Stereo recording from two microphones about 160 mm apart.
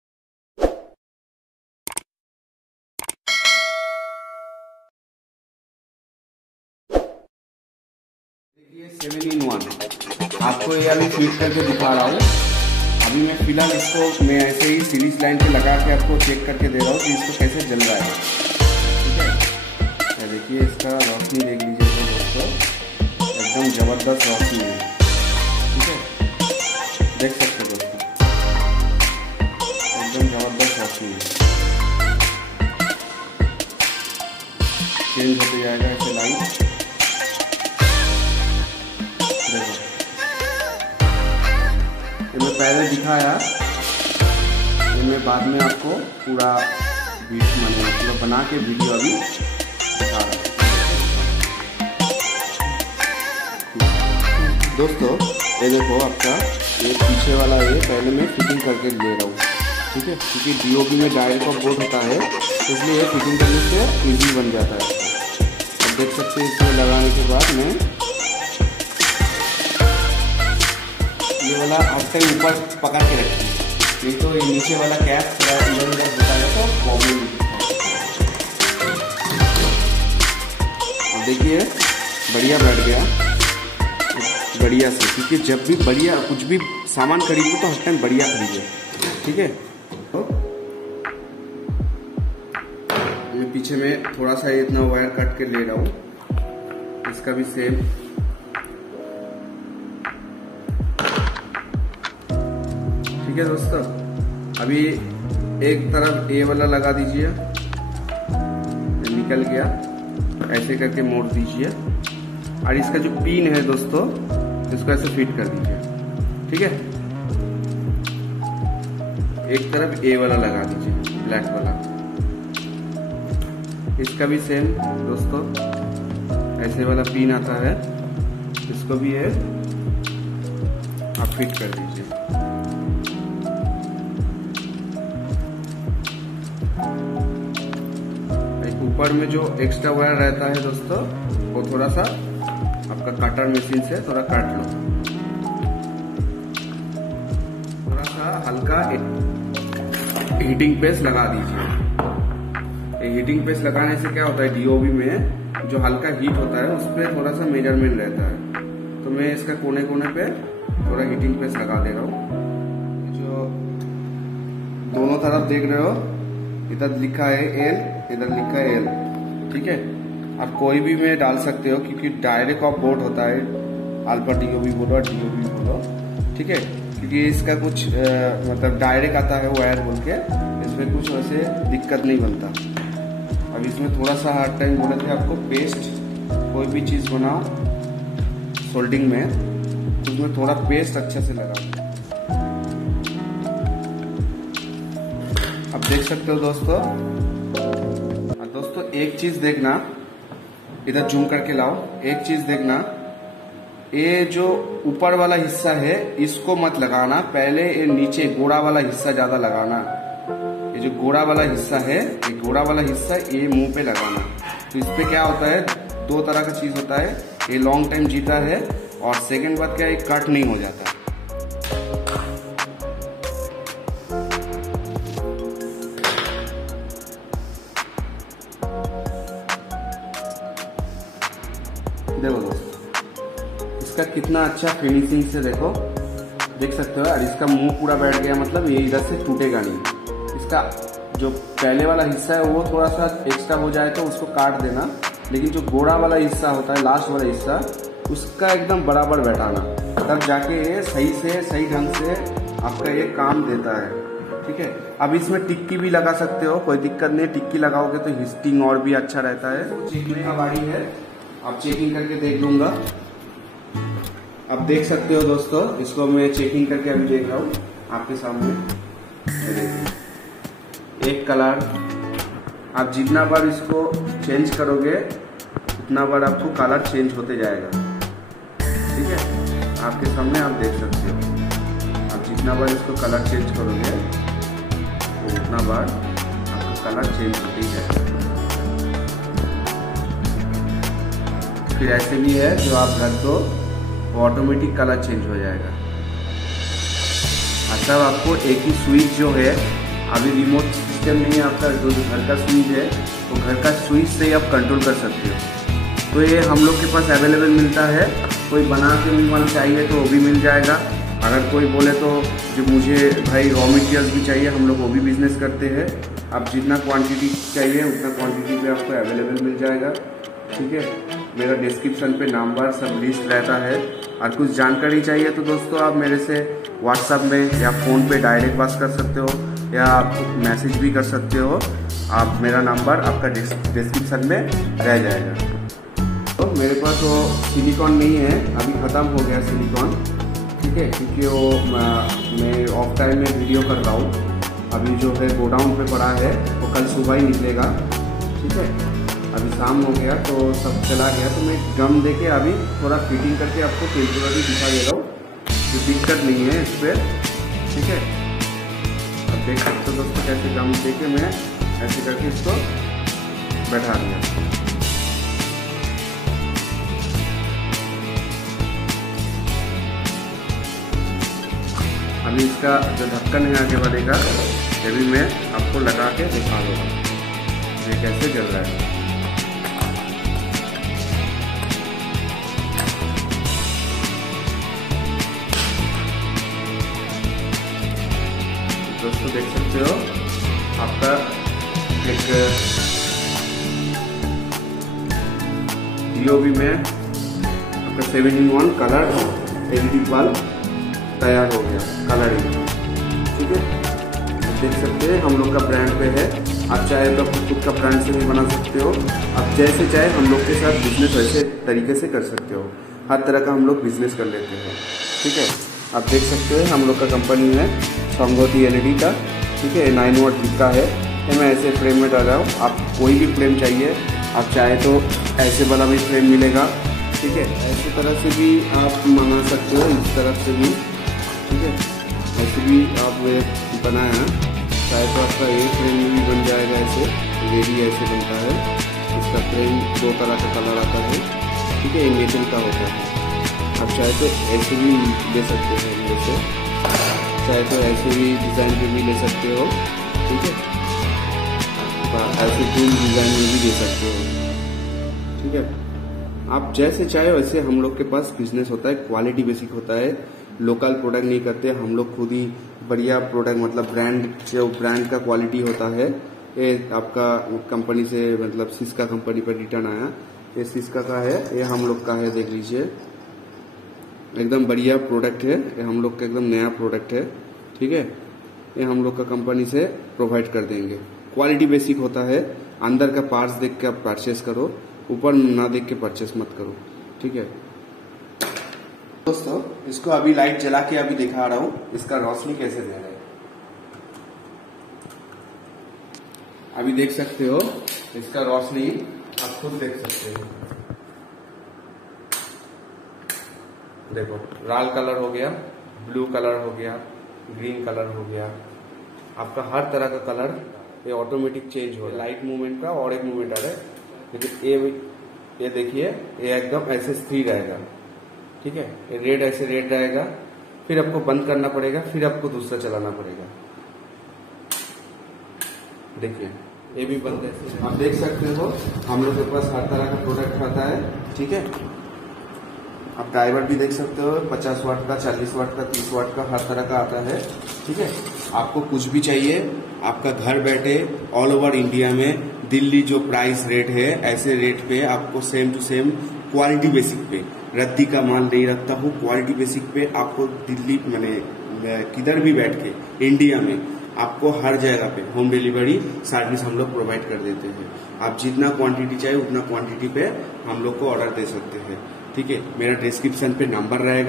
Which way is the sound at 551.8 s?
60° left (ahead or behind).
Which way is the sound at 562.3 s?
50° left (ahead or behind).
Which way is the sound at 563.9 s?
55° left (ahead or behind).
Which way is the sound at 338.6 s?
Centre (ahead or behind).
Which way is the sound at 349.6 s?
Centre (ahead or behind).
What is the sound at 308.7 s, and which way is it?
Speech, centre (ahead or behind).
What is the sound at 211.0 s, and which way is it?
Speech, 45° left (ahead or behind).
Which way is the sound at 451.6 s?
Centre (ahead or behind).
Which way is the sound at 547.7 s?
65° left (ahead or behind).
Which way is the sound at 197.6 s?
Centre (ahead or behind).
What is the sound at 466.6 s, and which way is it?
A man's voice, 35° left (ahead or behind).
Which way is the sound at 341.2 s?
Centre (ahead or behind).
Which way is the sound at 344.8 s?
Centre (ahead or behind).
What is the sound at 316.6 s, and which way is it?
Speech, centre (ahead or behind).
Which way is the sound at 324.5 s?
Centre (ahead or behind).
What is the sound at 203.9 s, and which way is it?
Speech, 55° left (ahead or behind).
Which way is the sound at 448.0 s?
Centre (ahead or behind).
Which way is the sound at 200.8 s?
75° left (ahead or behind).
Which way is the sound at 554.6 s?
55° left (ahead or behind).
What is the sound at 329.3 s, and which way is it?
Music, centre (ahead or behind).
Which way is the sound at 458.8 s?
40° left (ahead or behind).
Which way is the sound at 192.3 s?
Centre (ahead or behind).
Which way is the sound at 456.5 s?
40° left (ahead or behind).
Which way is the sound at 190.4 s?
60° left (ahead or behind).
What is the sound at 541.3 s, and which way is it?
A man's voice, 50° left (ahead or behind).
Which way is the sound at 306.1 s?
Centre (ahead or behind).